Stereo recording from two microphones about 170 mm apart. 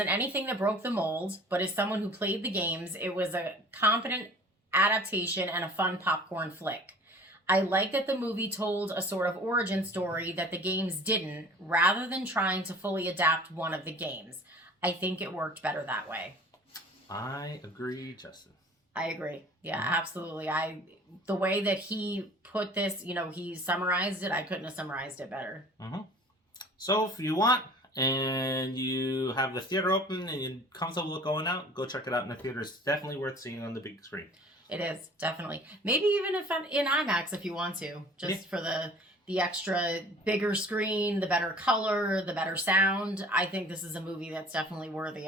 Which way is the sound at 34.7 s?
5° right (ahead or behind).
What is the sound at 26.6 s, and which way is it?
Speech, 25° left (ahead or behind).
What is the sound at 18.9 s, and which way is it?
Speech, 10° right (ahead or behind).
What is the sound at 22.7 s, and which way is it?
Speech, 10° right (ahead or behind).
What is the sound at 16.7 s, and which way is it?
Speech, 20° left (ahead or behind).